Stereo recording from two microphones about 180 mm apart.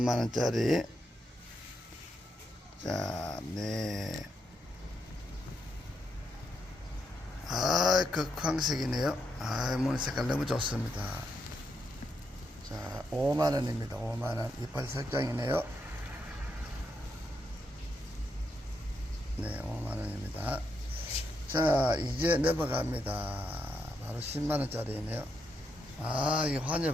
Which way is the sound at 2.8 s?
Centre (ahead or behind).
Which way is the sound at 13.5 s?
20° right (ahead or behind).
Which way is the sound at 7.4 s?
Centre (ahead or behind).